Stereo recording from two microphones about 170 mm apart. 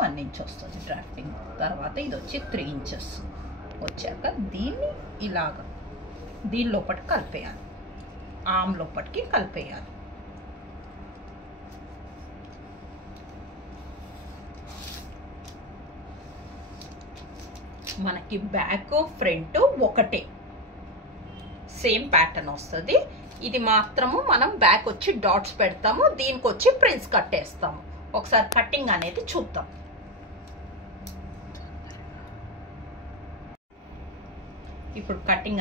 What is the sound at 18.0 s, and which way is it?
A woman's voice, 40° right (ahead or behind).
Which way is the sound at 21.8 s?
40° right (ahead or behind).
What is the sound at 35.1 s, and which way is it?
A woman's voice, 50° right (ahead or behind).